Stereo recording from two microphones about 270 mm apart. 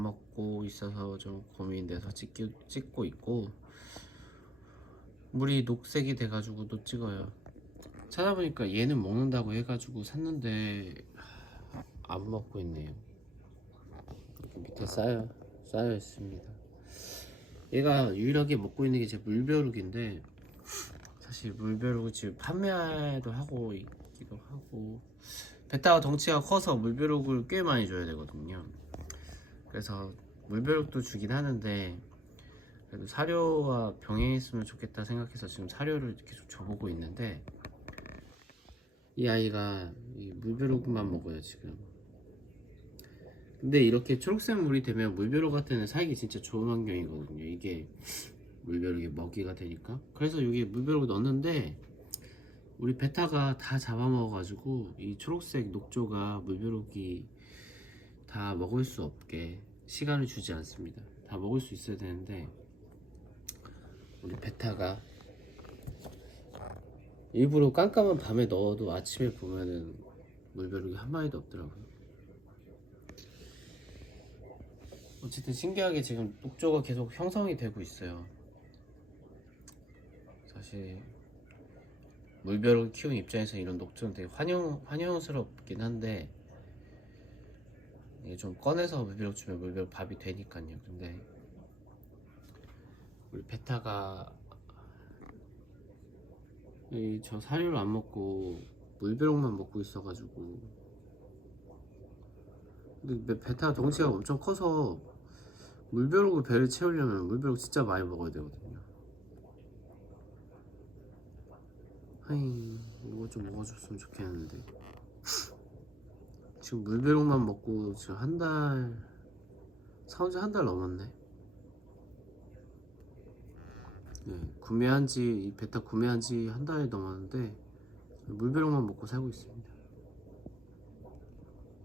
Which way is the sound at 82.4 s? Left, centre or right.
Centre.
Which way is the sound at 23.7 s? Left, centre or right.
Centre.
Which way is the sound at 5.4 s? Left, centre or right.
Centre.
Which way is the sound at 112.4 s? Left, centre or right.
Centre.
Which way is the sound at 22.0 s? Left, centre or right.
Centre.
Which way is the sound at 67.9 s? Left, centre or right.
Centre.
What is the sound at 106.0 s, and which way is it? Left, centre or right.
Speech, centre.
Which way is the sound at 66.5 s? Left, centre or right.
Right.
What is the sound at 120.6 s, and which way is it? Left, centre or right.
Speech, centre.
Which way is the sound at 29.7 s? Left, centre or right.
Centre.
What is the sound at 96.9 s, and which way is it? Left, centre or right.
Speech, centre.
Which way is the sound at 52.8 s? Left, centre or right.
Centre.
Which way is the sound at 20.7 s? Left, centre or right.
Centre.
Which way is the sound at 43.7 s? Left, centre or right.
Centre.